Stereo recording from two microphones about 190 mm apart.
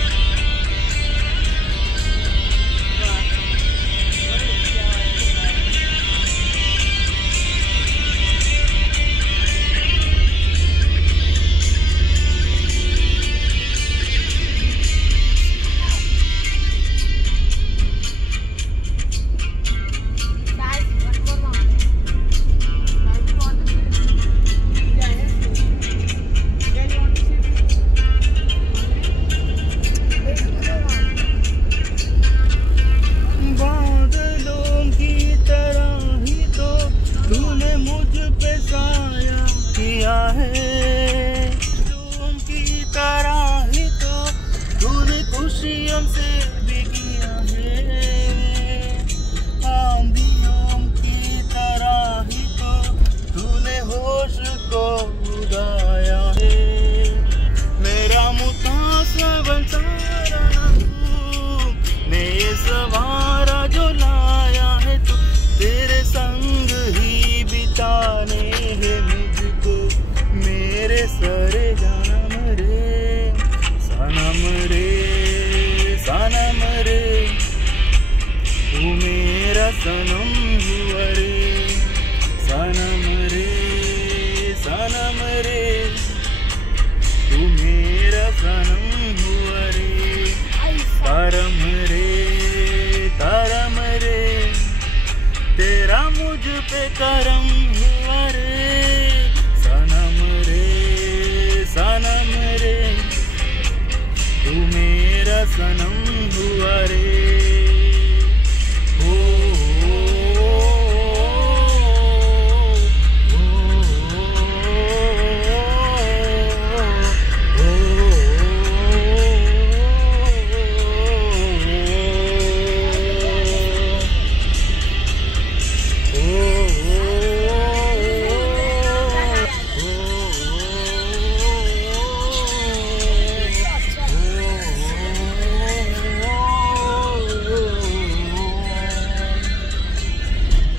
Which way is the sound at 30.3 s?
15° left (ahead or behind).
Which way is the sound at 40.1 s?
15° right (ahead or behind).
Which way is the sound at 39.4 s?
50° left (ahead or behind).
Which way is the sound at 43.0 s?
10° right (ahead or behind).